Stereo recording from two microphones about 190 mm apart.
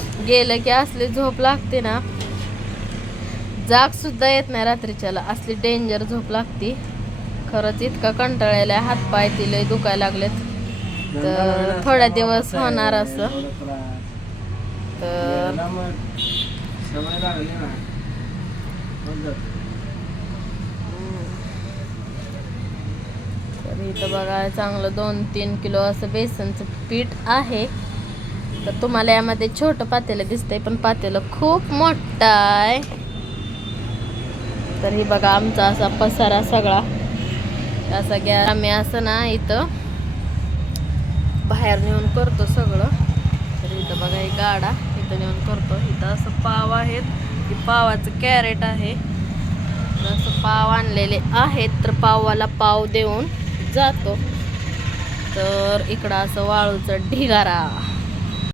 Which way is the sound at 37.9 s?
5° right (ahead or behind).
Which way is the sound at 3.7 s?
5° left (ahead or behind).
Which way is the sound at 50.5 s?
Centre (ahead or behind).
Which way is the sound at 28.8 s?
5° right (ahead or behind).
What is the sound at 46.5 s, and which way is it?
Speech, 5° left (ahead or behind).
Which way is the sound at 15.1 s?
Centre (ahead or behind).